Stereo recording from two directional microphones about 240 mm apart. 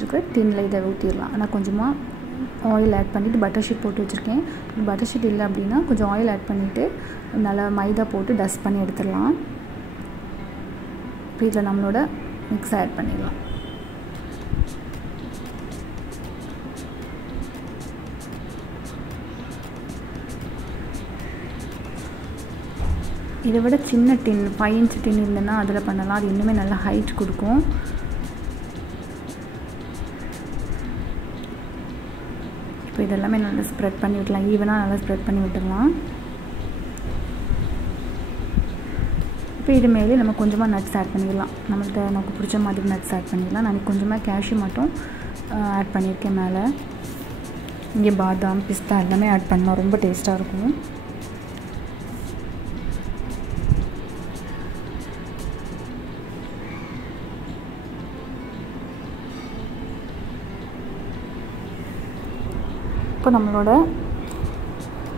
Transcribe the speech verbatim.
டின்னில் இதை ஊற்றிடலாம். ஆனால் கொஞ்சமாக ஆயில் ஆட் பண்ணிவிட்டு பட்டர் ஷீட் போட்டு வச்சுருக்கேன். பட்டர் ஷீட் இல்லை அப்படின்னா கொஞ்சம் ஆயில் ஆட் பண்ணிவிட்டு நல்லா மைதா போட்டு டஸ்ட் பண்ணி எடுத்துடலாம். இப்போ இதில் நம்மளோட மிக்ஸ் ஆட் பண்ணிடலாம். இதை விட சின்ன டின் ஃபைவ் இன்ச் டின் இருந்ததுன்னா அதில் பண்ணலாம். அது இன்னுமே நல்லா ஹைட் கொடுக்கும். இப்போ இதெல்லாமே நல்லா ஸ்ப்ரெட் பண்ணி விடலாம். ஈவனாக நல்லா ஸ்ப்ரெட் பண்ணி விட்டுடலாம். இப்போ இது மேலே நம்ம கொஞ்சமாக நட்ஸ் ஆட் பண்ணிடலாம். நம்மள்கிட்ட நமக்கு பிடிச்ச மாதிரி நட்ஸ் ஆட் பண்ணிடலாம். நான் கொஞ்சமாக கேஷ்யூ மட்டும் ஆட் பண்ணியிருக்கேன் மேலே. இங்கே பாதாம் பிஸ்தா எல்லாமே ஆட் பண்ணலாம். ரொம்ப டேஸ்ட்டாக இருக்கும். இப்போ நம்மளோட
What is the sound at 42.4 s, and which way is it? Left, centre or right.
Speech, centre.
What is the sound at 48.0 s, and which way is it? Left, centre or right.
A woman's voice, centre.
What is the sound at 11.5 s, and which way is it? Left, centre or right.
A woman's voice, centre.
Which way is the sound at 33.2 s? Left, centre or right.
Centre.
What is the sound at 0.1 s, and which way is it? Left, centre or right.
A woman's voice, centre.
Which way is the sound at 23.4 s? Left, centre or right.
Centre.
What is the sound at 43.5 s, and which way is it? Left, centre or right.
A woman's voice, centre.